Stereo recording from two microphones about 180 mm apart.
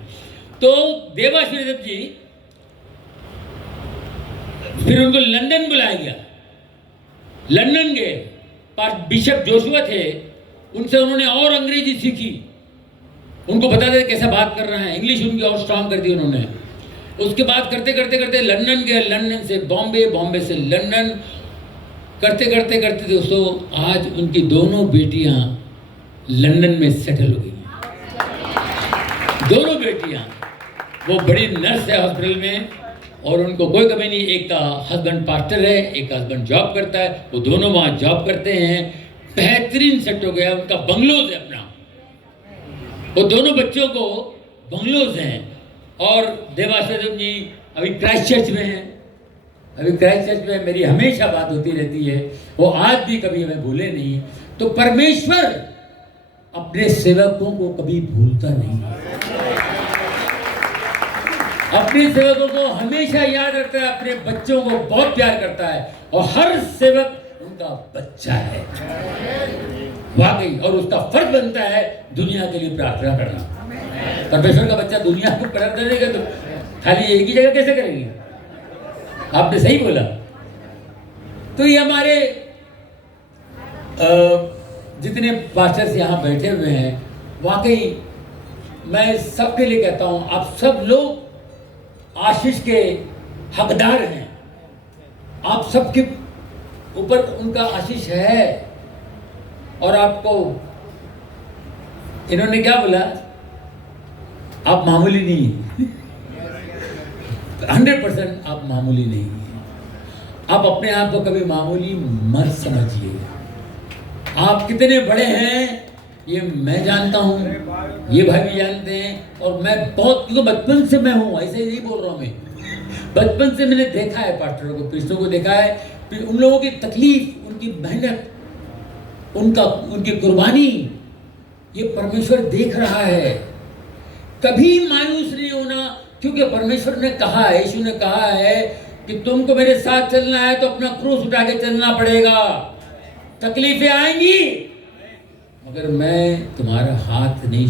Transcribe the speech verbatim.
तो देवासुरी दत्त जी, फिर उनको लंदन बुलाया गया, लंदन गए, पर बिशप जोशुआ थे, उनसे उन्होंने और अंग्रेजी सीखी, उनको बता देते कैसे बात कर रहा है, इंग्लिश उनकी और स्ट्रांग कर दी उन्होंने। उसके बाद करते करते करते लंदन गए, लंदन से बॉम्बे, बॉम्बे से लंदन, करते करते करते दोस्तों आज उनकी दोनों बेटियां लंदन में सेटल हो गई। दोनों बेटियां, वो बड़ी नर्स है हॉस्पिटल में और उनको कोई कमी नहीं। एक का हस्बैंड पास्टर है, एक का हस्बैंड जॉब करता है, वो दोनों वहाँ जॉब करते हैं, बेहतरीन सेट हो गया, उनका बंगलोज है अपना, वो दोनों बच्चों को बंगलोज हैं। और देवासुरी जी अभी क्राइस्ट चर्च में हैं, अभी क्राइस्ट चर्च में मेरी हमेशा बात होती रहती है, वो आज भी कभी हमें भूले नहीं। तो परमेश्वर अपने सेवकों को कभी भूलता नहीं, अपने सेवकों को हमेशा याद रखता है, अपने बच्चों को बहुत प्यार करता है और हर सेवक उनका बच्चा है वाकई, और उसका फर्ज बनता है दुनिया के लिए प्रार्थना करना। परमेश्वर का बच्चा दुनिया को प्रार्थना नहीं कर तो खाली एक ही जगह कैसे करेंगे? आपने सही बोला। तो ये हमारे जितने पास्टर्स यहाँ बैठे हुए हैं, वाकई मैं सबके लिए कहता हूँ, आप सब लोग आशीष के हकदार हैं, आप सबके ऊपर उनका आशीष है। और आपको इन्होंने क्या बोला, आप मामूली नहीं हैं, हंड्रेड परसेंट आप मामूली नहीं हैं। आप अपने आप को कभी मामूली मत समझिए। आप कितने बड़े हैं ये मैं जानता हूँ, ये भाई भी जानते हैं, और मैं बहुत, क्योंकि बचपन से मैं हूँ, ऐसे ही नहीं बोल रहा हूँ मैं, बचपन से मैंने देखा है पास्टरों को, प्रीस्टों को देखा है, फिर उन लोगों की तकलीफ, उनकी मेहनत, उनका उनकी कुर्बानी, ये परमेश्वर देख रहा है। कभी मायूस नहीं होना, क्योंकि परमेश्वर ने कहा है, यीशु ने कहा है कि तुमको मेरे साथ चलना है तो अपना क्रूस उठा के चलना पड़ेगा। तकलीफें आएंगी मगर मैं तुम्हारा हाथ नहीं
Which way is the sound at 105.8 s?
70° left (ahead or behind).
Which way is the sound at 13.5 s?
90° left.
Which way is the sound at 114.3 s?
70° left (ahead or behind).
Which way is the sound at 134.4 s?
75° left (ahead or behind).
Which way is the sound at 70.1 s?
70° left (ahead or behind).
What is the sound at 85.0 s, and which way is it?
Speech, 70° left (ahead or behind).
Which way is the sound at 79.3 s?
75° left (ahead or behind).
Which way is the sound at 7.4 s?
90° left.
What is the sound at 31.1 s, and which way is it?
A man's voice, 85° left.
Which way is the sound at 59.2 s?
75° right (ahead or behind).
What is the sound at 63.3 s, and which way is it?
Speech, 70° left (ahead or behind).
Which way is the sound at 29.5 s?
90° left.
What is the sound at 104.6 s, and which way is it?
Speech, 70° left (ahead or behind).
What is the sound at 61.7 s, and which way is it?
A man's voice, 75° left (ahead or behind).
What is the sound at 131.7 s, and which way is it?
A man's voice, 70° left (ahead or behind).